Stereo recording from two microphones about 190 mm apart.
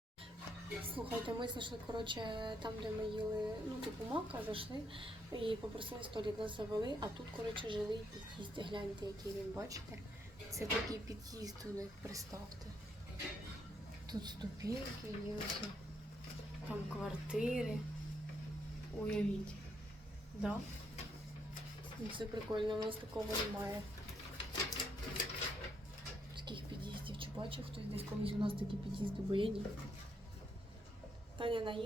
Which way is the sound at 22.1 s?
25° right (ahead or behind).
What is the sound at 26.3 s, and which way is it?
Music, 25° right (ahead or behind).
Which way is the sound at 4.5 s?
30° right (ahead or behind).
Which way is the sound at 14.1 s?
20° right (ahead or behind).